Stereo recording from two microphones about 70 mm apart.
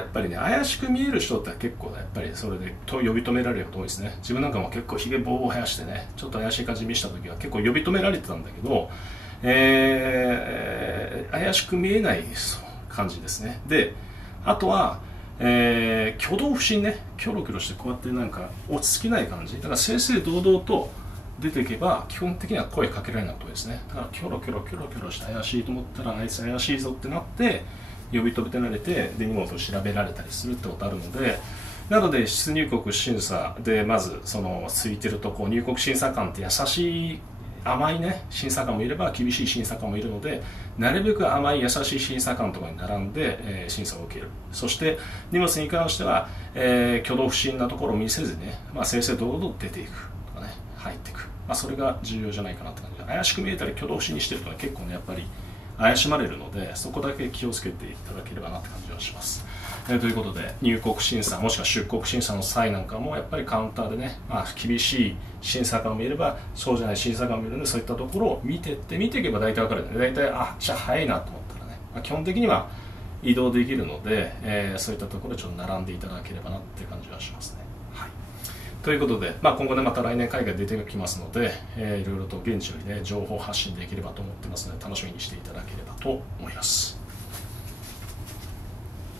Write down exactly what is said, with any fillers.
やっぱりね、怪しく見える人って結構ね、やっぱりそれでと呼び止められること多いですね。自分なんかも結構ひげ棒を生やしてね、ちょっと怪しい感じ見した時は結構呼び止められてたんだけど、えー、怪しく見えない感じですね。で、あとは、えー、挙動不審ね、キョロキョロしてこうやってなんか落ち着きない感じ。だから正々堂々と出ていけば基本的には声かけられないことですね。だからキョロキョロキョロキョロして怪しいと思ったら、あいつ怪しいぞってなって呼び止めてられて、で荷物を調べられたりするってことあるので、なので出入国審査でまずそのついてるとこう入国審査官って優しい甘いね審査官もいれば厳しい審査官もいるので、なるべく甘い優しい審査官とかに並んで、えー、審査を受ける。そして荷物に関しては、えー、挙動不審なところを見せずにね、まあ、正々堂々と出ていくとかね、入っていく、まあ、それが重要じゃないかなって感じで、怪しく見えたり挙動不審にしてるとね、結構ねやっぱり怪しまれるので、そこだけ気をつけていただければなって感じはします。えー、ということで入国審査もしくは出国審査の際なんかもやっぱりカウンターでね、まあ、厳しい審査官もいればそうじゃない審査官もいるので、そういったところを見てって見ていけば大体分かるので、大体あじゃあ早いなと思ったらね、まあ、基本的には移動できるので、えー、そういったところでちょっと並んでいただければなって感じはしますね。はい、ということで、まあ、今後ねまた来年海外出てきますので、えー、いろいろと現地よりね情報発信できればと思ってますので、楽しみにしていただければと思います。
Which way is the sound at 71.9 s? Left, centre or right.
Centre.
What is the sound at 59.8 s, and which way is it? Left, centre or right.
Speech, centre.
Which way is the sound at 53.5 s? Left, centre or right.
Centre.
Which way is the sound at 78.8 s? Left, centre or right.
Centre.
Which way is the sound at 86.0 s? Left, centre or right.
Left.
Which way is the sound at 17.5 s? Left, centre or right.
Centre.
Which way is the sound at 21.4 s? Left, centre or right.
Centre.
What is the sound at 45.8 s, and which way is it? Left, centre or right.
Speech, centre.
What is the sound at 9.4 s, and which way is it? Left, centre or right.
Speech, centre.